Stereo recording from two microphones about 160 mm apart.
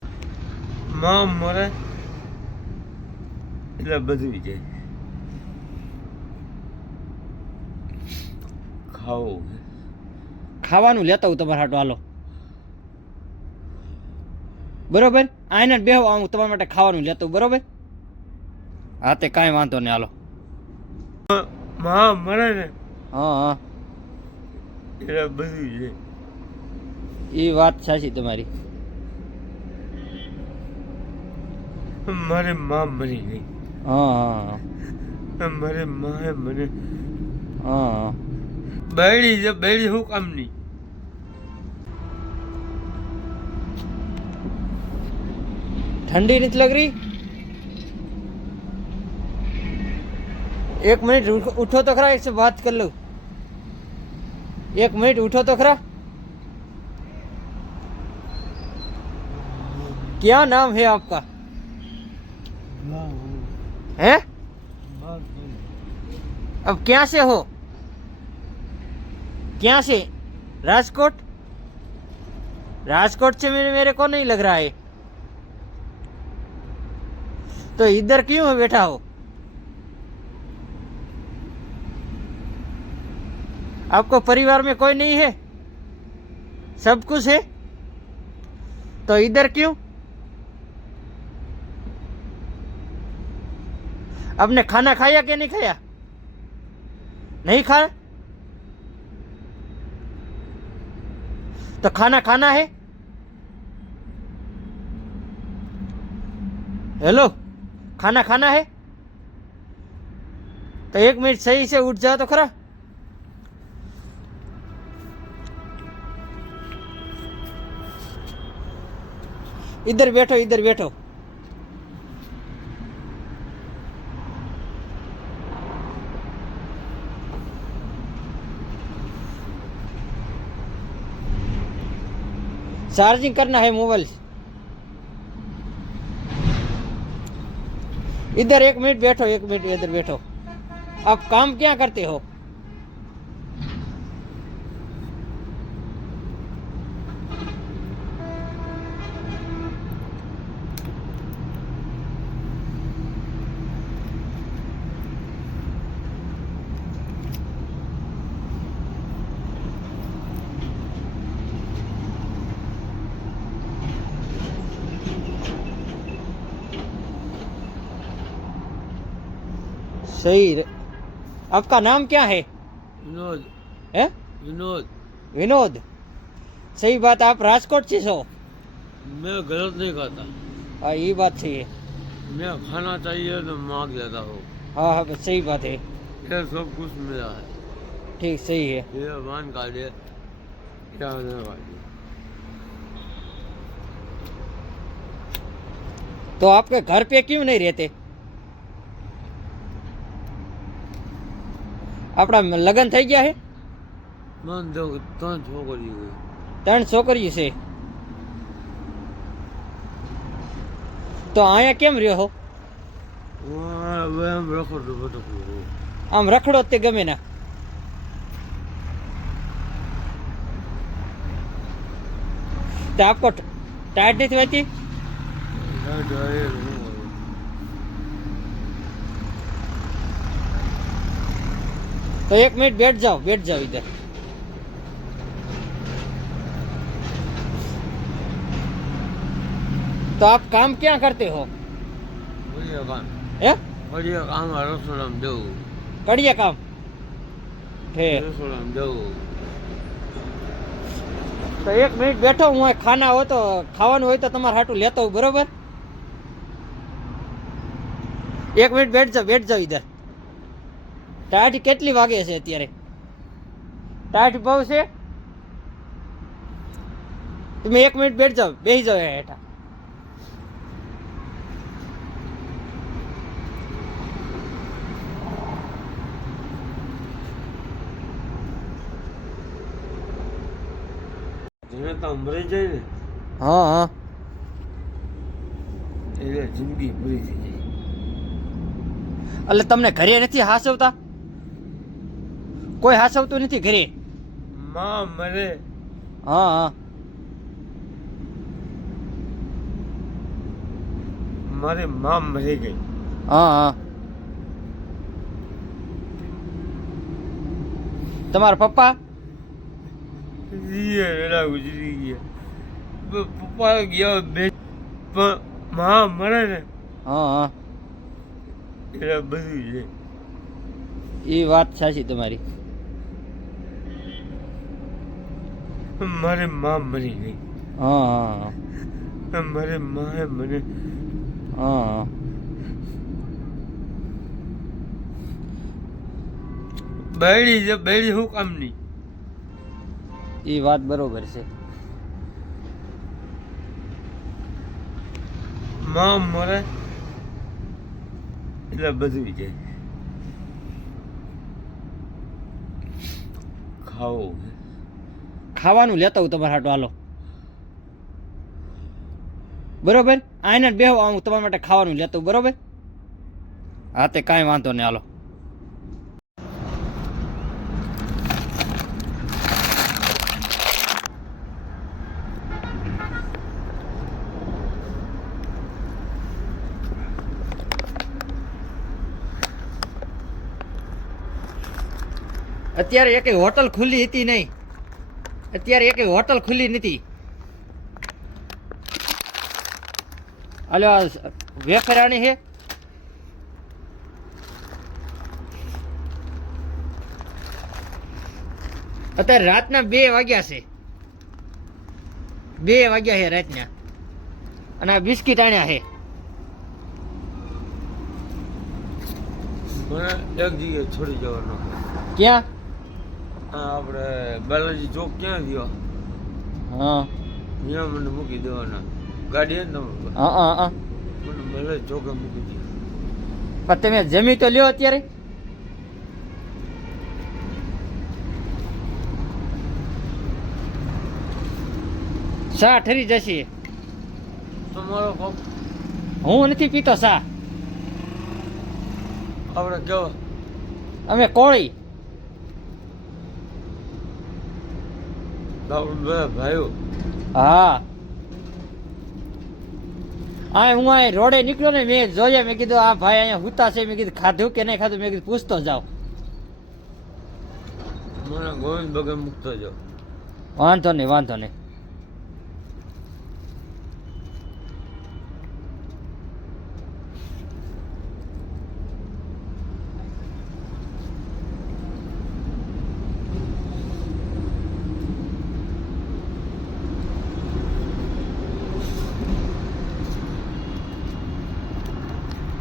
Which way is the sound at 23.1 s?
30° right (ahead or behind).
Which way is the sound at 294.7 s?
15° right (ahead or behind).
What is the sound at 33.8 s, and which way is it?
Speech, 40° right (ahead or behind).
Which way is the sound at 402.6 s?
90° right.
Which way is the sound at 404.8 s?
65° right (ahead or behind).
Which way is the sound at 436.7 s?
35° right (ahead or behind).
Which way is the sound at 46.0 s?
30° right (ahead or behind).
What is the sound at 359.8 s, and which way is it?
A man's voice, 50° right (ahead or behind).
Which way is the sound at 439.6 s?
25° right (ahead or behind).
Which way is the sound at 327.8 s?
40° right (ahead or behind).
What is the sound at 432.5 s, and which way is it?
Speech, 50° right (ahead or behind).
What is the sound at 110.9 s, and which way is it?
Speech, 20° right (ahead or behind).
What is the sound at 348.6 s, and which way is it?
Speech, 15° right (ahead or behind).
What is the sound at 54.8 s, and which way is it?
Speech, 40° right (ahead or behind).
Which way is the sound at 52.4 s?
40° right (ahead or behind).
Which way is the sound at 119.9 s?
45° right (ahead or behind).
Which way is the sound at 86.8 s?
20° right (ahead or behind).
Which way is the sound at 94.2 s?
15° right (ahead or behind).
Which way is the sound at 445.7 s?
25° right (ahead or behind).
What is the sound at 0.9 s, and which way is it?
Speech, 20° right (ahead or behind).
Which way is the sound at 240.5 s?
50° right (ahead or behind).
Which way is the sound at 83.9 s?
20° right (ahead or behind).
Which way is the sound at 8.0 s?
75° right (ahead or behind).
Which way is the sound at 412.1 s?
30° right (ahead or behind).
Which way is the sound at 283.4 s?
20° right (ahead or behind).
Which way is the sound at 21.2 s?
10° right (ahead or behind).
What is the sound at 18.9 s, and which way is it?
A man's voice, 55° right (ahead or behind).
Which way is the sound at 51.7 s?
40° right (ahead or behind).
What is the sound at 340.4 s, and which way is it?
Speech, 40° right (ahead or behind).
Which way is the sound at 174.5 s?
35° right (ahead or behind).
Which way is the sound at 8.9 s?
25° right (ahead or behind).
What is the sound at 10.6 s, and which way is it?
A man's voice, 60° right (ahead or behind).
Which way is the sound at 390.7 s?
45° right (ahead or behind).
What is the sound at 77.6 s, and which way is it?
Speech, 20° right (ahead or behind).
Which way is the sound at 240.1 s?
30° right (ahead or behind).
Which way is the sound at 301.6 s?
10° right (ahead or behind).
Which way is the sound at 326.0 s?
15° right (ahead or behind).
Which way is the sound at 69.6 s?
25° right (ahead or behind).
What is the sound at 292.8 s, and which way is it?
A woman's voice, 25° right (ahead or behind).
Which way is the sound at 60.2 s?
35° right (ahead or behind).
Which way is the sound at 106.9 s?
25° right (ahead or behind).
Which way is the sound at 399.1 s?
60° right (ahead or behind).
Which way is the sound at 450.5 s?
35° right (ahead or behind).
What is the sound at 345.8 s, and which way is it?
Speech, 20° right (ahead or behind).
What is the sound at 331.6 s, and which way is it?
Mantra, 40° right (ahead or behind).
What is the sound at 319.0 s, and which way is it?
Speech, 10° right (ahead or behind).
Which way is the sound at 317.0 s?
30° right (ahead or behind).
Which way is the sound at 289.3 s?
30° right (ahead or behind).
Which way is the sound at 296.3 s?
30° right (ahead or behind).